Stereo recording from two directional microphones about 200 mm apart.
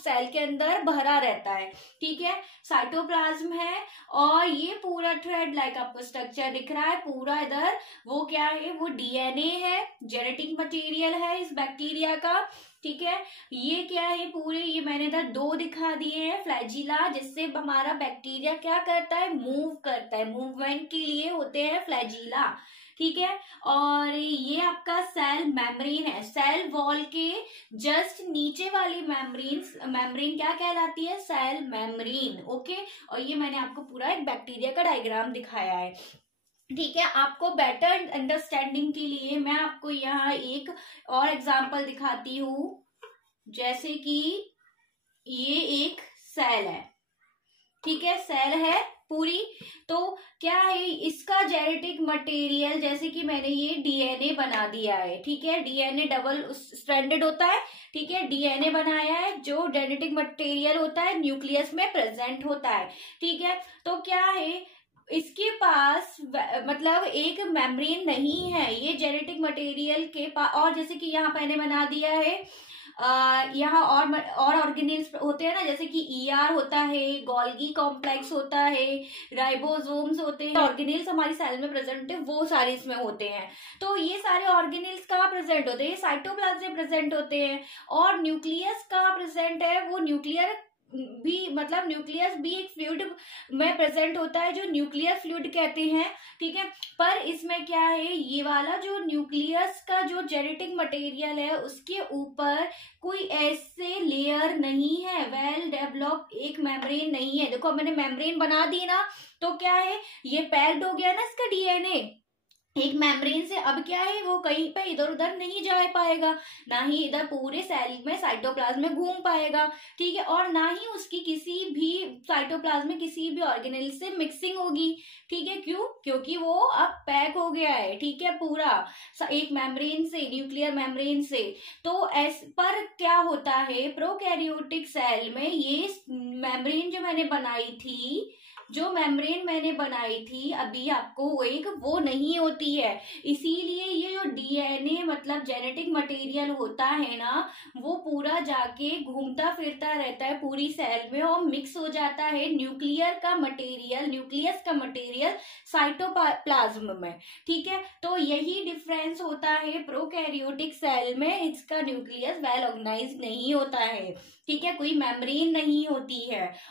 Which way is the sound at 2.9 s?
25° left (ahead or behind).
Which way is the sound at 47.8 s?
25° left (ahead or behind).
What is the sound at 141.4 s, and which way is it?
A child's voice, 25° left (ahead or behind).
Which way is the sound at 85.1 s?
25° left (ahead or behind).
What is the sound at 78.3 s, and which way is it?
A woman's voice, 25° left (ahead or behind).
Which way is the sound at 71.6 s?
25° left (ahead or behind).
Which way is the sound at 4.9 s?
25° left (ahead or behind).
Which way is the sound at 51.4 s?
20° left (ahead or behind).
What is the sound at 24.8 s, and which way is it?
A woman's voice, 25° left (ahead or behind).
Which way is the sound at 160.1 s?
25° left (ahead or behind).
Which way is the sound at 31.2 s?
25° left (ahead or behind).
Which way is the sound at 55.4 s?
20° left (ahead or behind).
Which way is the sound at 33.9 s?
25° left (ahead or behind).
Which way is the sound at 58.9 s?
25° left (ahead or behind).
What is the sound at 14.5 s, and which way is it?
A woman's voice, 25° left (ahead or behind).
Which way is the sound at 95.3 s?
25° left (ahead or behind).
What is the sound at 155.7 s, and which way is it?
A woman's voice, 25° left (ahead or behind).